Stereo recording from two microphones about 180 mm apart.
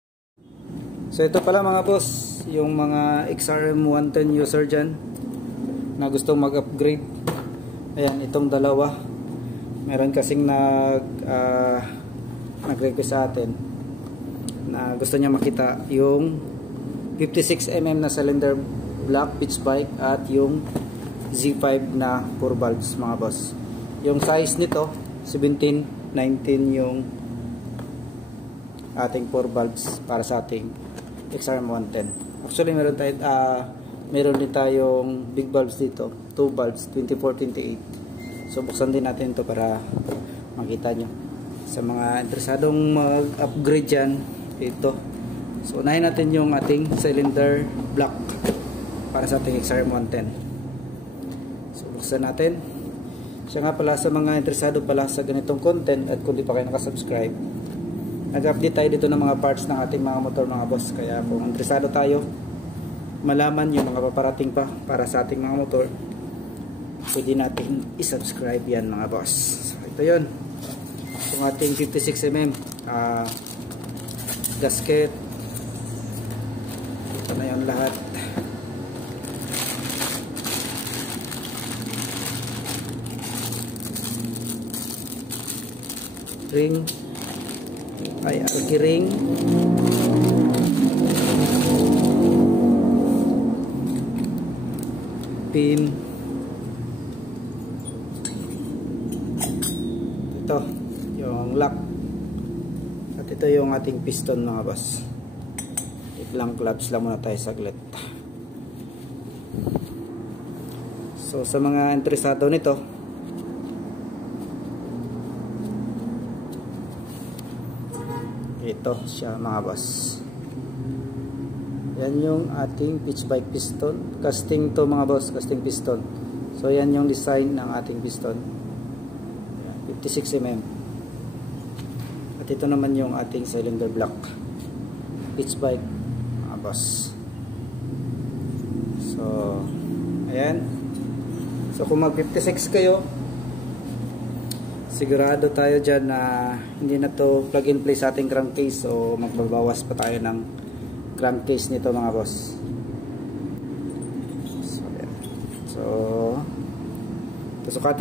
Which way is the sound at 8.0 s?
25° left (ahead or behind).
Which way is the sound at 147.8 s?
5° left (ahead or behind).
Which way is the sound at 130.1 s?
30° left (ahead or behind).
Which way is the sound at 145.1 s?
50° left (ahead or behind).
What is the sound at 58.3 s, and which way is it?
A man's voice, 40° left (ahead or behind).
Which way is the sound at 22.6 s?
20° left (ahead or behind).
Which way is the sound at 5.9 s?
30° left (ahead or behind).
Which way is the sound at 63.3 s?
45° left (ahead or behind).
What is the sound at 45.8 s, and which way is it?
Speech, 50° left (ahead or behind).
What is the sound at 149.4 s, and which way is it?
Speech, 45° left (ahead or behind).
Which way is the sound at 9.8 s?
45° left (ahead or behind).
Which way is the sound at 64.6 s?
55° left (ahead or behind).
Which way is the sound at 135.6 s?
25° left (ahead or behind).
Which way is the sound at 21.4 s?
35° left (ahead or behind).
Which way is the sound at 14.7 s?
50° left (ahead or behind).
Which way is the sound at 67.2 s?
40° left (ahead or behind).